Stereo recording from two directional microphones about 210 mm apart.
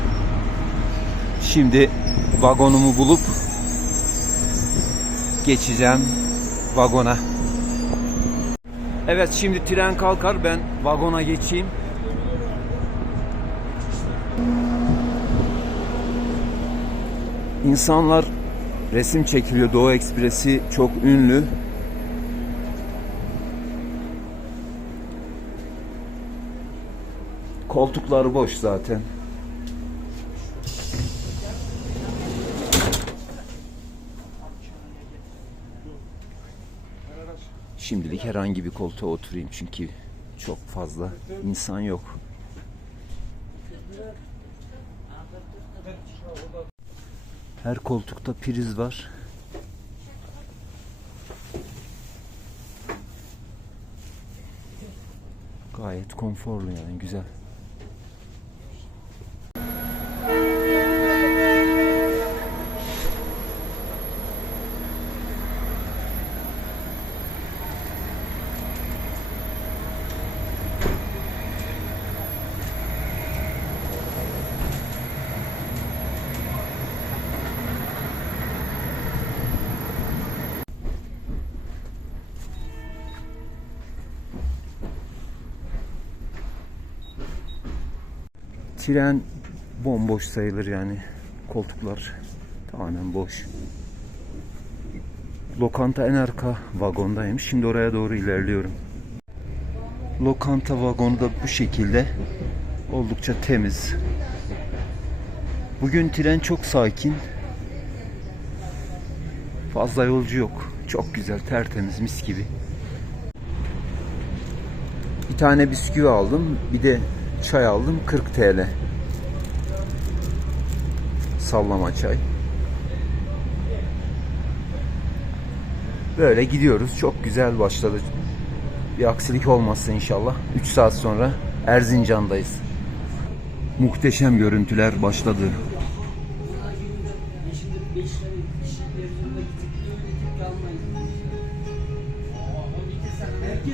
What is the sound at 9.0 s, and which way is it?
Speech, 5° left (ahead or behind).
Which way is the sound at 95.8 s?
10° left (ahead or behind).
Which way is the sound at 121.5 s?
10° left (ahead or behind).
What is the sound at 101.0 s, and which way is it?
Speech, 15° left (ahead or behind).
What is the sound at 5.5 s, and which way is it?
Speech, centre (ahead or behind).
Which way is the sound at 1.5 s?
5° right (ahead or behind).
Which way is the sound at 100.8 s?
5° left (ahead or behind).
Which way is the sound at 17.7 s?
15° left (ahead or behind).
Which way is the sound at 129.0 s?
10° left (ahead or behind).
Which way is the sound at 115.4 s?
15° left (ahead or behind).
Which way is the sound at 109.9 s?
10° left (ahead or behind).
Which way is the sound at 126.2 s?
10° left (ahead or behind).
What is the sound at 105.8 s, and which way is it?
Speech, 10° left (ahead or behind).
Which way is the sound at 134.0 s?
5° left (ahead or behind).